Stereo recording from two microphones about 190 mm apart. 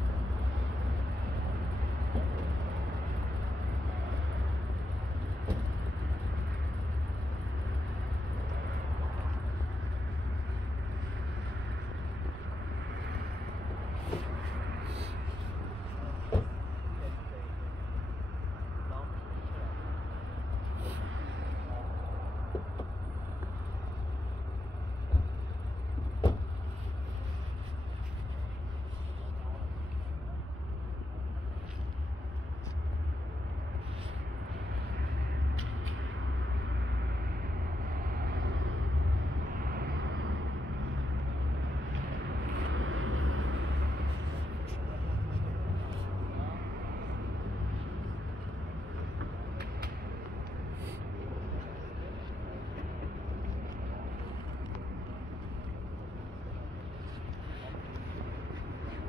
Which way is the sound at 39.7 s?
65° right (ahead or behind).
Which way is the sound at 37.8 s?
45° right (ahead or behind).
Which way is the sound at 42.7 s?
90° right.